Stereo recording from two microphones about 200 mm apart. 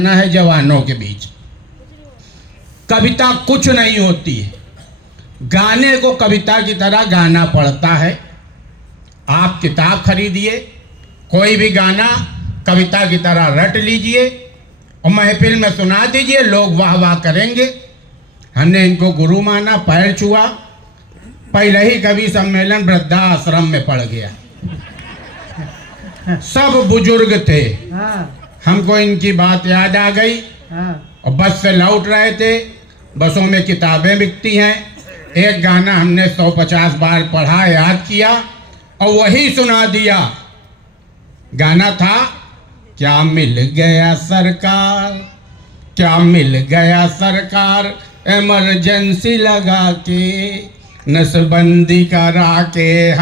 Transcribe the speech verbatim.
है जवानों के बीच। कविता कुछ नहीं होती है, गाने को कविता की तरह गाना पड़ता है। आप किताब खरीदिए, कोई भी गाना कविता की तरह रट लीजिए और महफिल में सुना दीजिए, लोग वाह वाह करेंगे। हमने इनको गुरु माना, पैर छुआ, पहले ही कवि सम्मेलन वृद्धाश्रम में पड़ गया। सब बुजुर्ग थे, हमको इनकी बात याद आ गई और बस से लौट रहे थे। बसों में किताबें बिकती हैं, एक गाना हमने सौ पचास बार पढ़ा, याद किया और वही सुना दिया। गाना था, क्या मिल गया सरकार, क्या मिल गया सरकार, इमरजेंसी लगा के नसबंदी करा के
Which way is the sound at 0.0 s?
50° right (ahead or behind).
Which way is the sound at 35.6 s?
60° right (ahead or behind).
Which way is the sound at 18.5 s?
55° right (ahead or behind).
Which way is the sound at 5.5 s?
55° right (ahead or behind).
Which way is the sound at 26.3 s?
55° right (ahead or behind).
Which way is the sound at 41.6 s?
60° right (ahead or behind).